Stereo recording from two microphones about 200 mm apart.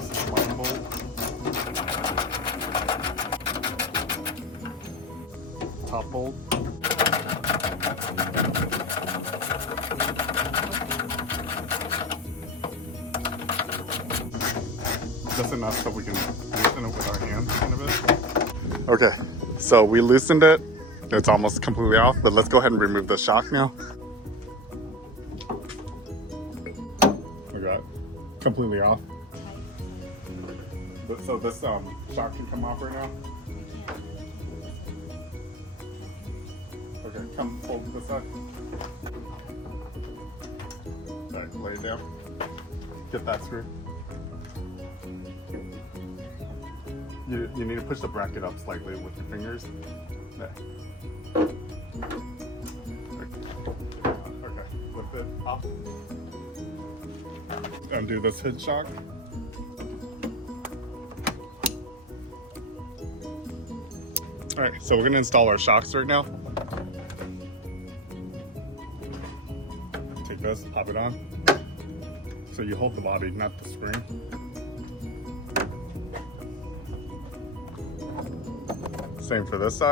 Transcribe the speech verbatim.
Mambo. Toppled. Just enough so we can loosen it with our hands, kind of it. Okay, so we loosened it. It's almost completely off, but let's go ahead and remove the shock now. Look at that, completely off. So this um, shock can come off right now. Okay, come fold to the side. Alright, lay it down. Get that screw. You, you need to push the bracket up slightly with your fingers. There. Okay, lift it up. Undo this head shock. Alright, so we're going to install our shocks right now. Take this, pop it on. So you hold the body, not the spring. Same for this side.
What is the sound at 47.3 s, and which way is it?
Speech, 15° left (ahead or behind).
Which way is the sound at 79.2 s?
20° left (ahead or behind).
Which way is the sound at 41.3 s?
25° left (ahead or behind).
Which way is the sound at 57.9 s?
50° right (ahead or behind).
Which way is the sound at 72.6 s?
50° right (ahead or behind).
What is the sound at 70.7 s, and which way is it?
Speech, 45° right (ahead or behind).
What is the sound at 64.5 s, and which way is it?
Speech, 35° right (ahead or behind).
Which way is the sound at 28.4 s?
60° right (ahead or behind).